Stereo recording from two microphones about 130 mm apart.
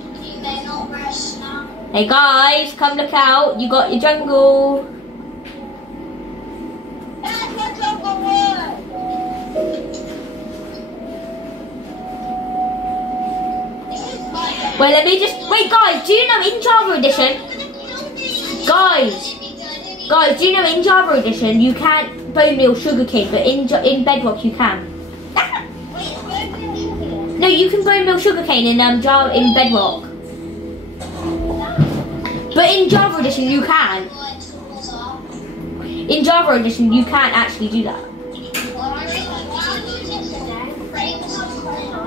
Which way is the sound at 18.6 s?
30° left (ahead or behind).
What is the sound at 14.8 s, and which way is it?
A woman's voice, 30° left (ahead or behind).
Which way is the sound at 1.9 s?
30° left (ahead or behind).